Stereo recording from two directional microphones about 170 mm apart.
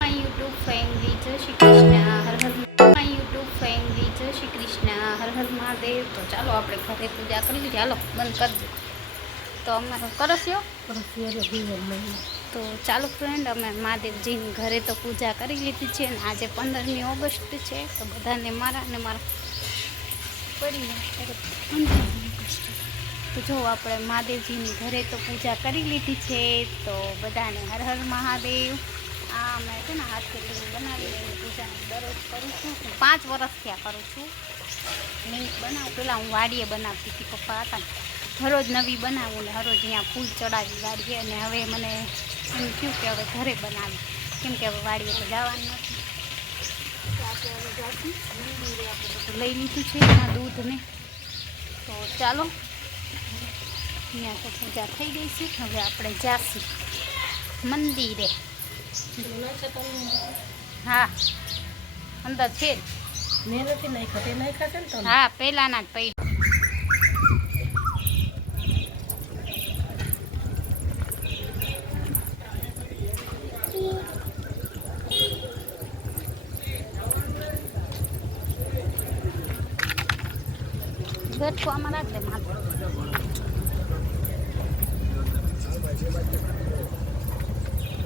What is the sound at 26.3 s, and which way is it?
Speech, 5° left (ahead or behind).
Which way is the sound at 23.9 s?
15° left (ahead or behind).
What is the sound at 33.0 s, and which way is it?
Speech, 10° left (ahead or behind).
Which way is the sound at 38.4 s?
15° left (ahead or behind).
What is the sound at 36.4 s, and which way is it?
Speech, 5° left (ahead or behind).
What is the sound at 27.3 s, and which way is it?
Speech, 20° left (ahead or behind).